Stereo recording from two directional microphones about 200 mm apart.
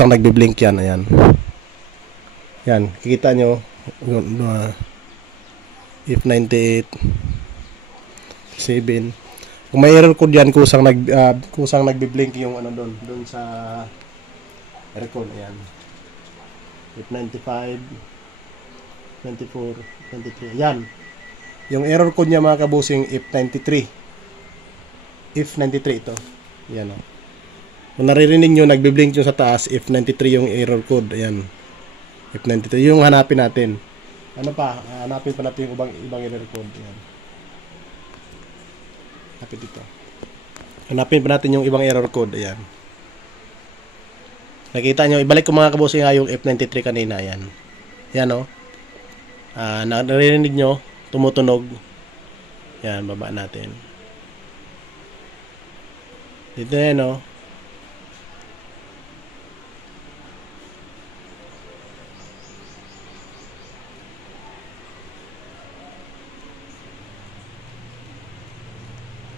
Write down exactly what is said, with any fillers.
Pag nagbi-blink yan, ayan. Yan, kikita nyo. If ninety-eight seven. Kung may error code yan, kusang nag uh, kusang nagbi-blink yung ano doon, doon sa aircon, ayan. If ninety-five, twenty-four, twenty-three. Yan. Yung error code niya mga kabusing if ninety-three. If ninety-three ito. Yan o. Kung naririnig nyo, nagbi-blink yung sa taas, if ninety-three yung error code. Ayan. If ninety-three. Yung hanapin natin. Ano pa? Hanapin pa natin yung ibang, ibang error code. Ayan. Hanapin dito. Hanapin pa natin yung ibang error code. Ayan. Nakita nyo, ibalik ko mga kabusing nga yung if ninety-three kanina. Ayan. Ayan o. Uh, naririnig nyo, tumutunog. Ayan, baba natin. Dito na yun o.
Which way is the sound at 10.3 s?
55° right (ahead or behind).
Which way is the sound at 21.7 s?
50° right (ahead or behind).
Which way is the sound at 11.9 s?
40° right (ahead or behind).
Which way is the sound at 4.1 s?
55° right (ahead or behind).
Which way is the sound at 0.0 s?
55° right (ahead or behind).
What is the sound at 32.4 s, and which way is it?
Speech, 55° right (ahead or behind).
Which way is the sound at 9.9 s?
35° right (ahead or behind).